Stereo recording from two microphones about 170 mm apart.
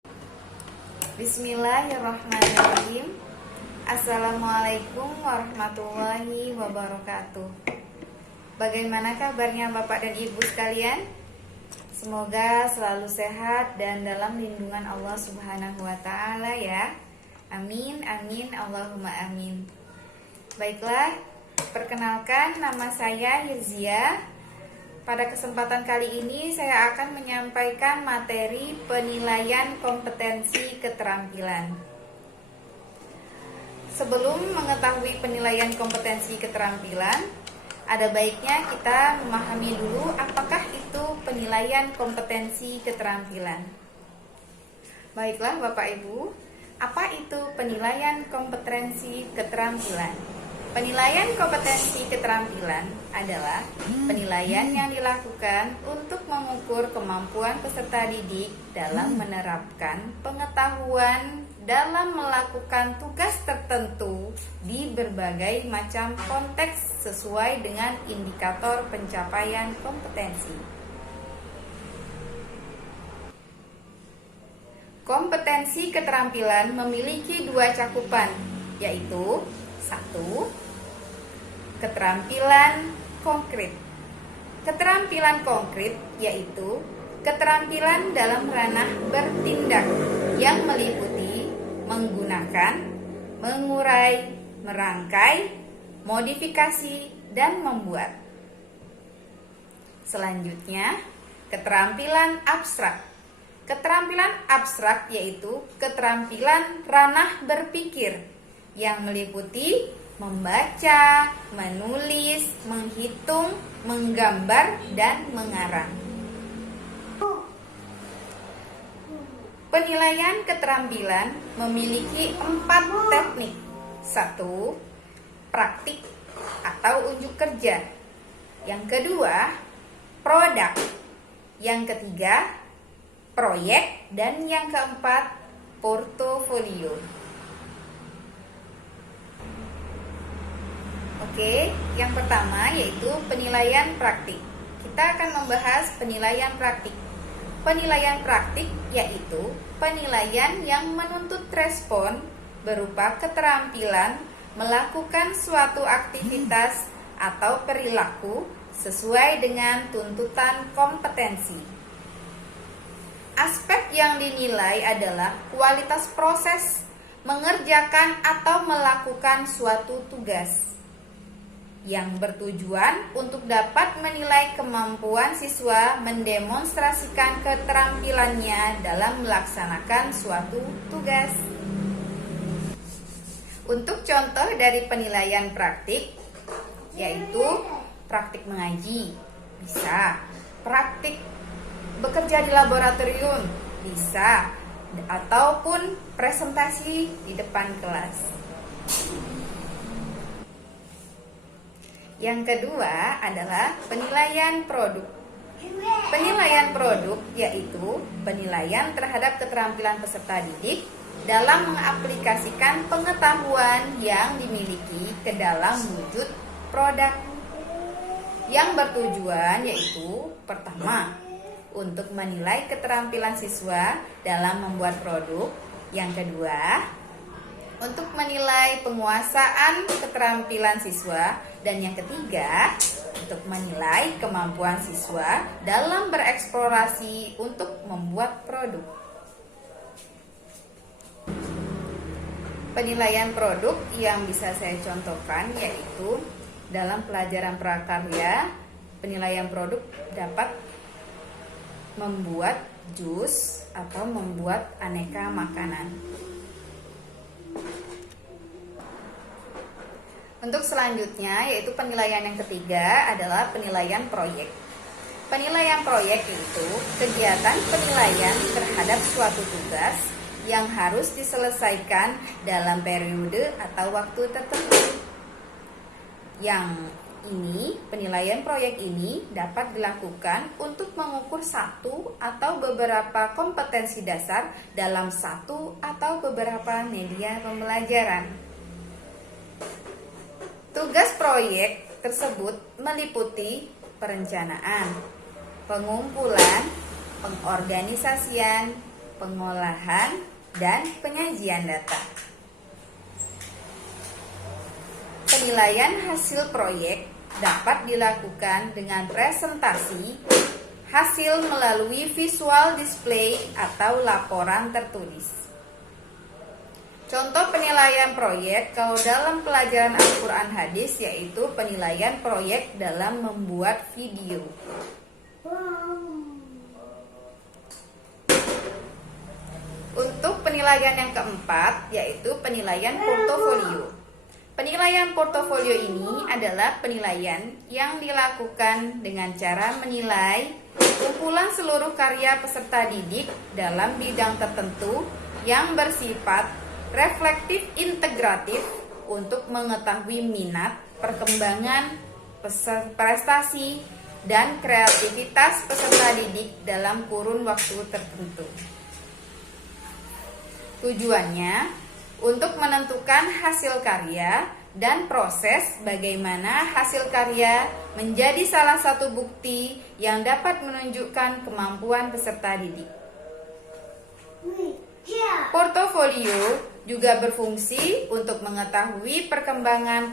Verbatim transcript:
Bismillahirrahmanirrahim. Assalamualaikum warahmatullahi wabarakatuh. Bagaimana kabarnya Bapak dan Ibu sekalian? Semoga selalu sehat dan dalam lindungan Allah Subhanahu wa ta'ala ya. Amin, amin, Allahumma amin. Baiklah, perkenalkan nama saya Hirzia. Pada kesempatan kali ini saya akan menyampaikan materi penilaian kompetensi keterampilan. Sebelum mengetahui penilaian kompetensi keterampilan, ada baiknya kita memahami dulu apakah itu penilaian kompetensi keterampilan. Baiklah Bapak Ibu, apa itu penilaian kompetensi keterampilan? Penilaian kompetensi keterampilan adalah penilaian yang dilakukan untuk mengukur kemampuan peserta didik dalam menerapkan pengetahuan dalam melakukan tugas tertentu di berbagai macam konteks sesuai dengan indikator pencapaian kompetensi. Kompetensi keterampilan memiliki dua cakupan, yaitu satu, keterampilan konkret. Keterampilan konkret yaitu keterampilan dalam ranah bertindak yang meliputi menggunakan, mengurai, merangkai, modifikasi, dan membuat. Selanjutnya, keterampilan abstrak. Keterampilan abstrak yaitu keterampilan ranah berpikir yang meliputi membaca, menulis, menghitung, menggambar, dan mengarang. Penilaian keterampilan memiliki empat teknik. Satu, praktik atau unjuk kerja. Yang kedua, produk. Yang ketiga, proyek. Dan yang keempat, portofolio. Oke, yang pertama yaitu penilaian praktik. Kita akan membahas penilaian praktik. Penilaian praktik yaitu penilaian yang menuntut respon berupa keterampilan melakukan suatu aktivitas atau perilaku sesuai dengan tuntutan kompetensi. Aspek yang dinilai adalah kualitas proses mengerjakan atau melakukan suatu tugas yang bertujuan untuk dapat menilai kemampuan siswa mendemonstrasikan keterampilannya dalam melaksanakan suatu tugas. Untuk contoh dari penilaian praktik, yaitu praktik mengaji, bisa. Praktik bekerja di laboratorium, bisa. Ataupun presentasi di depan kelas. Yang kedua adalah penilaian produk. Penilaian produk yaitu penilaian terhadap keterampilan peserta didik dalam mengaplikasikan pengetahuan yang dimiliki ke dalam wujud produk. Yang bertujuan yaitu pertama, untuk menilai keterampilan siswa dalam membuat produk. Yang kedua, untuk menilai penguasaan keterampilan siswa. Dan yang ketiga, untuk menilai kemampuan siswa dalam bereksplorasi untuk membuat produk. Penilaian produk yang bisa saya contohkan yaitu dalam pelajaran prakarya, penilaian produk dapat membuat jus atau membuat aneka makanan. Untuk selanjutnya yaitu penilaian yang ketiga adalah penilaian proyek. Penilaian proyek itu kegiatan penilaian terhadap suatu tugas yang harus diselesaikan dalam periode atau waktu tertentu. Yang ini, penilaian proyek ini dapat dilakukan untuk mengukur satu atau beberapa kompetensi dasar dalam satu atau beberapa media pembelajaran. Tugas proyek tersebut meliputi perencanaan, pengumpulan, pengorganisasian, pengolahan, dan penyajian data. Penilaian hasil proyek dapat dilakukan dengan presentasi hasil melalui visual display atau laporan tertulis. Contoh penilaian proyek kalau dalam pelajaran Al-Quran Hadis yaitu penilaian proyek dalam membuat video. Untuk penilaian yang keempat yaitu penilaian portofolio. Penilaian portofolio ini adalah penilaian yang dilakukan dengan cara menilai kumpulan seluruh karya peserta didik dalam bidang tertentu yang bersifat reflektif integratif untuk mengetahui minat, perkembangan, prestasi, dan kreativitas peserta didik dalam kurun waktu tertentu. Tujuannya untuk menentukan hasil karya dan proses bagaimana hasil karya menjadi salah satu bukti yang dapat menunjukkan kemampuan peserta didik. Portofolio juga berfungsi untuk mengetahui perkembangan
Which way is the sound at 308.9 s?
15° right (ahead or behind).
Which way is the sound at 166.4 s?
15° right (ahead or behind).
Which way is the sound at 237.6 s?
15° right (ahead or behind).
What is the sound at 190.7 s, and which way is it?
A woman's voice, 15° right (ahead or behind).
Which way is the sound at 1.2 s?
15° right (ahead or behind).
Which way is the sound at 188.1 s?
15° right (ahead or behind).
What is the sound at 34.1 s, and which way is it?
A woman's voice, 15° right (ahead or behind).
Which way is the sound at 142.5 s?
15° right (ahead or behind).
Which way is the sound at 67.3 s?
15° right (ahead or behind).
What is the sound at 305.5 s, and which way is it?
A woman's voice, 15° right (ahead or behind).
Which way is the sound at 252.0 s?
15° right (ahead or behind).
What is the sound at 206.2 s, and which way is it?
A woman's voice, 15° right (ahead or behind).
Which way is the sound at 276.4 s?
15° right (ahead or behind).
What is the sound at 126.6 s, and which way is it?
A woman's voice, 15° right (ahead or behind).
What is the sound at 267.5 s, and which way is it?
A woman's voice, 15° right (ahead or behind).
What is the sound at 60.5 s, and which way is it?
A woman's voice, 15° right (ahead or behind).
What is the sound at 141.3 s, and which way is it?
A woman's voice, 15° right (ahead or behind).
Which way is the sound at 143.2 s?
15° right (ahead or behind).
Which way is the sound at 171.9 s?
15° right (ahead or behind).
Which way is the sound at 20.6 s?
15° right (ahead or behind).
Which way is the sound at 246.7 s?
15° right (ahead or behind).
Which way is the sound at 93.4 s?
15° right (ahead or behind).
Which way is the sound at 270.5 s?
15° right (ahead or behind).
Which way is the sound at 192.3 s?
15° right (ahead or behind).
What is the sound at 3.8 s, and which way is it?
A woman's voice, 15° right (ahead or behind).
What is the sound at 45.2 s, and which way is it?
A woman's voice, 15° right (ahead or behind).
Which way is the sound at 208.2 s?
15° right (ahead or behind).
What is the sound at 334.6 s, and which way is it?
A woman's voice, 15° right (ahead or behind).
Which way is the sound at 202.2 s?
15° right (ahead or behind).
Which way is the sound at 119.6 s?
15° right (ahead or behind).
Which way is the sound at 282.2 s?
15° right (ahead or behind).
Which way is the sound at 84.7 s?
15° right (ahead or behind).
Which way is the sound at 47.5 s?
10° right (ahead or behind).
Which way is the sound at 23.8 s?
15° right (ahead or behind).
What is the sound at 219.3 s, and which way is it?
A woman's voice, 15° right (ahead or behind).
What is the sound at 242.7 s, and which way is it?
A woman's voice, 15° right (ahead or behind).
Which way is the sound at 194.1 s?
15° right (ahead or behind).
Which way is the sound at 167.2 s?
15° right (ahead or behind).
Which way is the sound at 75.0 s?
15° right (ahead or behind).